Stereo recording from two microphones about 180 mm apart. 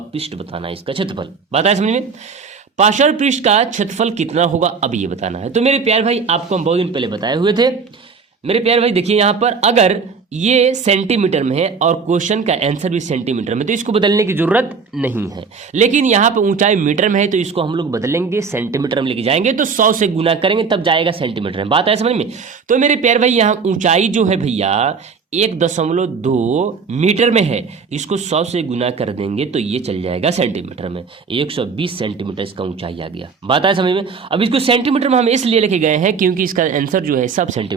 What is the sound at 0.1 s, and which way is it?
Speech, 35° right (ahead or behind).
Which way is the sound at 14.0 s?
20° right (ahead or behind).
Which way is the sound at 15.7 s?
40° right (ahead or behind).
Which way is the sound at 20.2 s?
30° right (ahead or behind).